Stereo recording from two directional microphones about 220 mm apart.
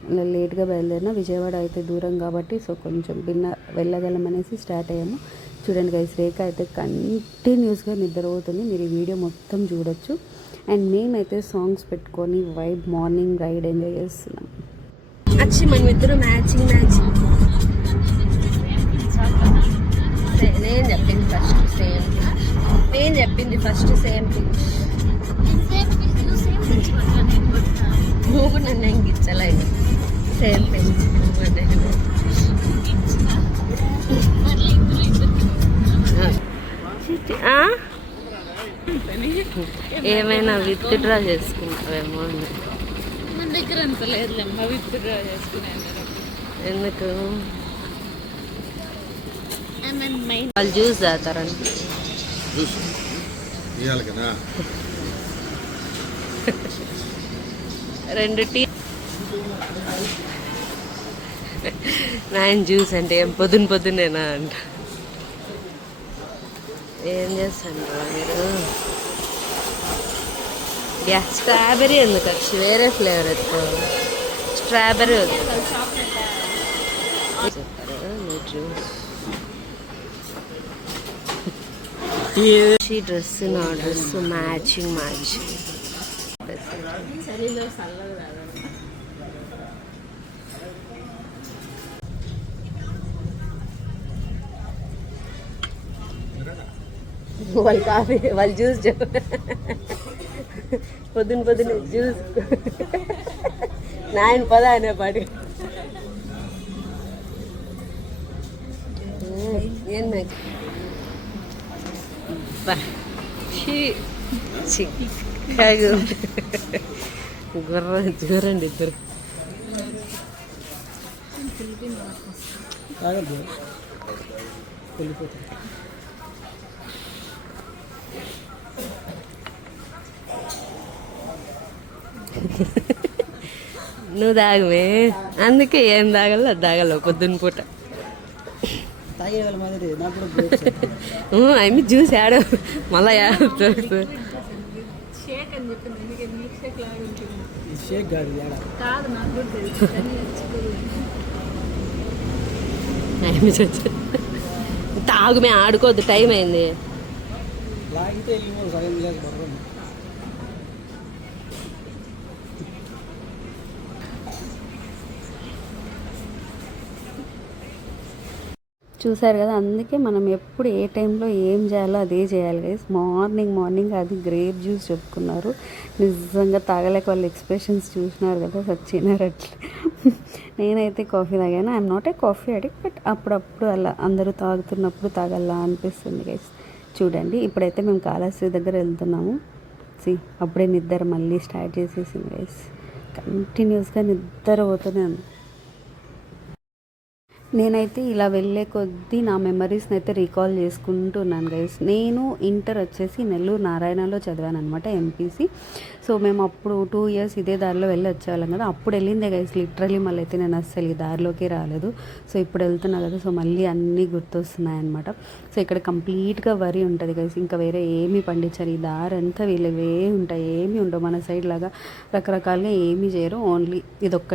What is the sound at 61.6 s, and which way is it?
Speech, 10° left (ahead or behind).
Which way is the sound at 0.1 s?
15° left (ahead or behind).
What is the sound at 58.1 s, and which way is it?
Speech, centre (ahead or behind).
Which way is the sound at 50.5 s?
5° left (ahead or behind).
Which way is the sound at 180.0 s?
10° left (ahead or behind).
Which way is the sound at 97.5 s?
Centre (ahead or behind).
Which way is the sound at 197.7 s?
Centre (ahead or behind).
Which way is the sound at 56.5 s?
5° left (ahead or behind).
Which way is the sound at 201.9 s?
Centre (ahead or behind).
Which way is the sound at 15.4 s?
Centre (ahead or behind).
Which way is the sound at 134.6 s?
40° right (ahead or behind).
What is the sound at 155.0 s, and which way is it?
Speech, 30° right (ahead or behind).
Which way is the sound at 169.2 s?
5° right (ahead or behind).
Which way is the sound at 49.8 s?
50° left (ahead or behind).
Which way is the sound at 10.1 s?
15° left (ahead or behind).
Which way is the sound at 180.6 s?
Centre (ahead or behind).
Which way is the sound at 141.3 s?
45° right (ahead or behind).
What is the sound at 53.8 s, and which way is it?
A man's voice, 50° right (ahead or behind).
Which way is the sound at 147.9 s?
45° left (ahead or behind).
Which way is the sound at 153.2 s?
35° right (ahead or behind).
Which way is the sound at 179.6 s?
Centre (ahead or behind).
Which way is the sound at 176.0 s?
Centre (ahead or behind).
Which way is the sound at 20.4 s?
20° left (ahead or behind).